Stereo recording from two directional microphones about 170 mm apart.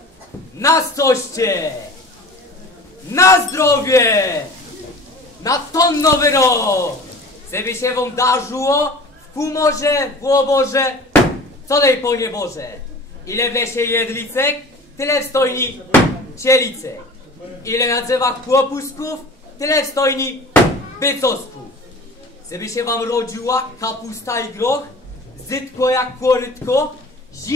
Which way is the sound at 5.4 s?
20° left (ahead or behind).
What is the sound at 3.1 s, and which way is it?
A man's voice, 15° left (ahead or behind).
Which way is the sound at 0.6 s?
20° left (ahead or behind).